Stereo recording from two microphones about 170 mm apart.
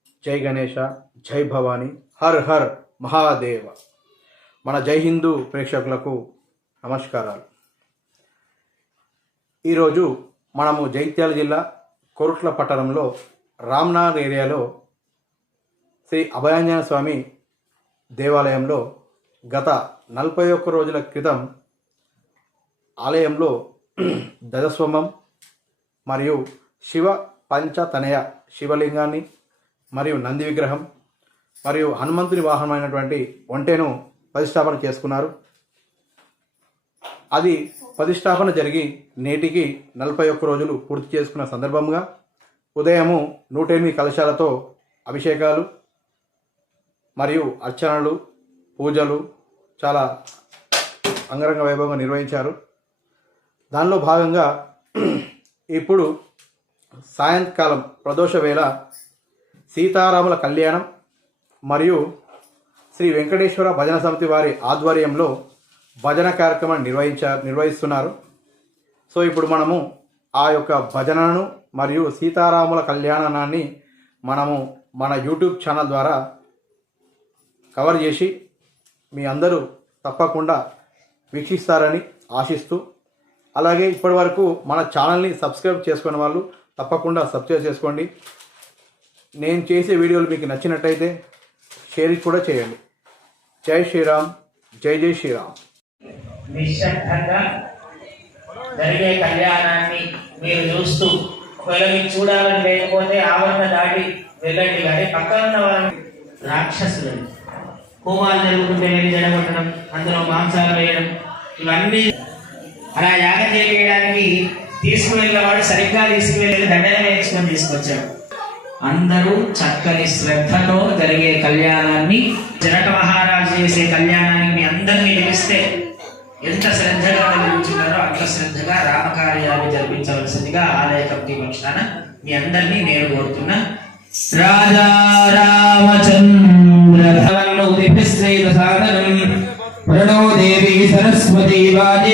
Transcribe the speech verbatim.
జై గణేష, జై Bhavani, her her Mahadeva. మన జై హిందూ ప్రేక్షకులకు నమస్కారాలు. ఈరోజు మనము జగిత్యాల జిల్లా కోరుట్ల పట్టణంలో రామ్నగర్ ఏరియాలో శ్రీ అభయాంజనేయ స్వామి దేవాలయంలో గత నలభై ఒక్క రోజుల క్రితం ఆలయంలో ధ్వజస్తంభం మరియు శివ పంచతనయ శివలింగాన్ని మరియు నంది విగ్రహం మరియు హనుమంతుని వాహనమైనటువంటి ఒంటెను ప్రతిష్టాపన చేసుకున్నారు. అది ప్రతిష్టాపన జరిగి నేటికి నలభై ఒక్క రోజులు పూర్తి చేసుకున్న సందర్భంగా ఉదయము నూట ఎనిమిది కలశాలతో అభిషేకాలు మరియు అర్చనలు, పూజలు చాలా అంగరంగ వైభవంగా నిర్వహించారు. దానిలో భాగంగా ఇప్పుడు సాయంకాలం ప్రదోష వేళ సీతారాముల కళ్యాణం మరియు శ్రీ వెంకటేశ్వర భజన సమితి వారి ఆధ్వర్యంలో భజన కార్యక్రమాన్ని నిర్వహించారు నిర్వహిస్తున్నారు సో ఇప్పుడు మనము ఆ యొక్క భజనను మరియు సీతారాముల కళ్యాణాన్ని మనము మన యూట్యూబ్ ఛానల్ ద్వారా కవర్ చేసి మీ అందరూ తప్పకుండా వీక్షిస్తారని ఆశిస్తూ, అలాగే ఇప్పటి వరకు మన ఛానల్ని సబ్స్క్రైబ్ చేసుకునే వాళ్ళు తప్పకుండా సబ్స్క్రైబ్ చేసుకోండి. నేను చేసే వీడియోలు మీకు నచ్చినట్టయితే షేర్ కూడా చేయండి. జై శ్రీరామ్, జై జై శ్రీరామ్. నిశ్శబ్దంగా జరిగే కళ్యాణాన్ని మీరు చూస్తూ, ఒకవేళ మీకు చూడాలని లేకపోతే ఆవరణ దాటి వెళ్ళండి. కానీ పక్కన ఉన్న వారిని రాక్షసులు హోమాలు జరుగుతుంటే వెళ్ళి జడగొట్టడం, అందులో మాంసాలు వేయడం, ఇవన్నీ అలా యాగం చేయడానికి తీసుకువెళ్ళేవాడు సరిగ్గా తీసుకువెళ్ళి దండన వేయించుకొని తీసుకొచ్చాడు. అందరూ చక్కని శ్రద్ధతో జరిగే కళ్యాణాన్ని, జనక మహారాజు చేసే కళ్యాణాన్ని మీ అందరినీ తెలిస్తే ఎంత శ్రద్ధగా నిర్వహించున్నారో అంత శ్రద్ధగా రామకార్యాన్ని జరిపించవలసిందిగా ఆలయ కమిటీ పక్షాన మీ అందరినీ నేను కోరుతున్నా. రాజా రామచంద్ర సాధనం ప్రణో దేవి సరస్వతి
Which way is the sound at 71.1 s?
15° right (ahead or behind).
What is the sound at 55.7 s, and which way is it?
A man's voice, 15° right (ahead or behind).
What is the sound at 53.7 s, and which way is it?
A man's voice, 20° right (ahead or behind).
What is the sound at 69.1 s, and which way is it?
A man's voice, 10° right (ahead or behind).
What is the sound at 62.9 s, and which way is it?
A man's voice, 15° right (ahead or behind).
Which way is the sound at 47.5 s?
10° right (ahead or behind).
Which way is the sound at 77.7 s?
10° right (ahead or behind).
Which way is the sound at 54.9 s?
20° right (ahead or behind).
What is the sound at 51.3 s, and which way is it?
A man's voice, 15° right (ahead or behind).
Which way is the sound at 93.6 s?
10° right (ahead or behind).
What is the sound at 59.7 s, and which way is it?
A man's voice, 10° right (ahead or behind).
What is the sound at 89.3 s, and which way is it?
A man's voice, 10° right (ahead or behind).